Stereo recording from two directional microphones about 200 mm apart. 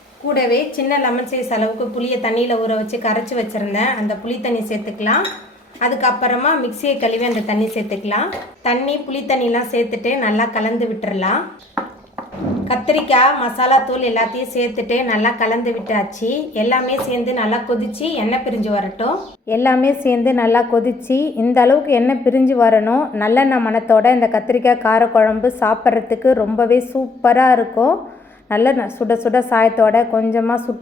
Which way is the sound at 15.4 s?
40° left (ahead or behind).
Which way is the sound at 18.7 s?
30° left (ahead or behind).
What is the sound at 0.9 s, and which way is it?
A woman's voice, 35° left (ahead or behind).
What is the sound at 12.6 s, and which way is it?
A woman's voice, 30° left (ahead or behind).